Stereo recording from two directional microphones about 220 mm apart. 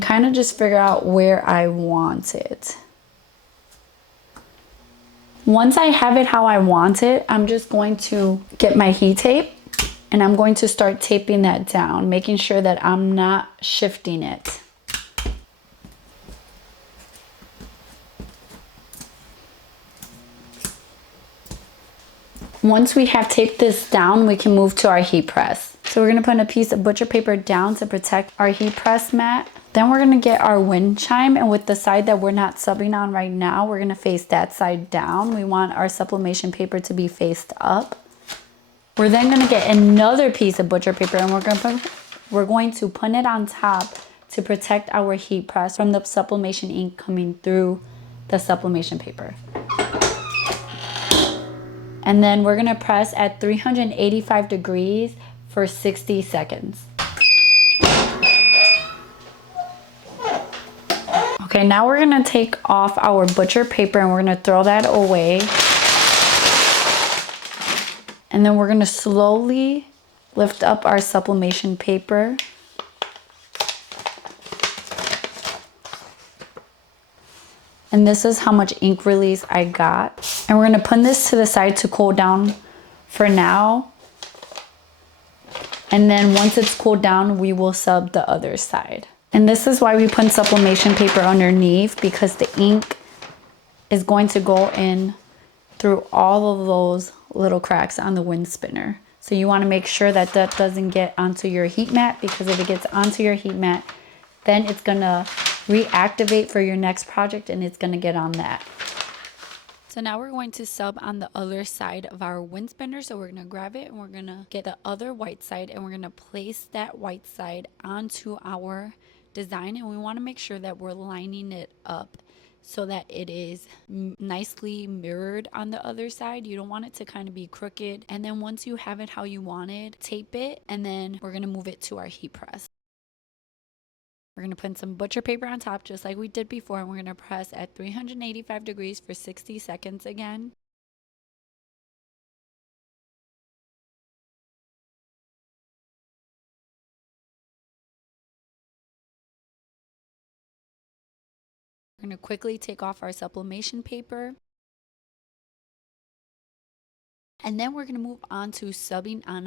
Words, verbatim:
kind of just figure out where I want it. Once I have it how I want it, I'm just going to get my heat tape and I'm going to start taping that down, making sure that I'm not shifting it. Once we have taped this down, we can move to our heat press. So we're gonna put a piece of butcher paper down to protect our heat press mat. Then we're gonna get our wind chime, and with the side that we're not subbing on right now, we're gonna face that side down. We want our sublimation paper to be faced up. We're then gonna get another piece of butcher paper and we're gonna put, we're going to put it on top to protect our heat press from the sublimation ink coming through the sublimation paper. And then we're gonna press at three hundred eighty-five degrees for sixty seconds. Okay, now we're gonna take off our butcher paper and we're gonna throw that away. And then we're gonna slowly lift up our sublimation paper. And this is how much ink release I got. And we're gonna put this to the side to cool down for now. And then once it's cooled down, we will sub the other side. And this is why we put sublimation paper underneath, because the ink is going to go in through all of those little cracks on the wind spinner. So you wanna make sure that that doesn't get onto your heat mat, because if it gets onto your heat mat, then it's gonna reactivate for your next project and it's gonna get on that. So now we're going to sub on the other side of our wind spinner. So we're gonna grab it and we're gonna get the other white side and we're gonna place that white side onto our design, and we wanna make sure that we're lining it up so that it is nicely mirrored on the other side. You don't want it to kind of be crooked. And then once you have it how you want it, tape it, and then we're gonna move it to our heat press. We're gonna put some butcher paper on top just like we did before, and we're gonna press at three hundred eighty-five degrees for sixty seconds again. We're gonna quickly take off our sublimation paper. And then we're gonna move on to subbing on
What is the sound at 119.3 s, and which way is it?
Speech, 20° left (ahead or behind).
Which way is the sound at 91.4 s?
5° left (ahead or behind).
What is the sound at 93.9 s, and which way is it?
Speech, 15° left (ahead or behind).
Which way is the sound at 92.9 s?
Centre (ahead or behind).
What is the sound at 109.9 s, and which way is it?
Speech, 25° left (ahead or behind).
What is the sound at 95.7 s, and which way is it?
Speech, 5° left (ahead or behind).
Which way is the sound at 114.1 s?
25° left (ahead or behind).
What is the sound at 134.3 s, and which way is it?
Speech, 25° left (ahead or behind).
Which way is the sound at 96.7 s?
15° right (ahead or behind).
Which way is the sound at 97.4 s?
45° right (ahead or behind).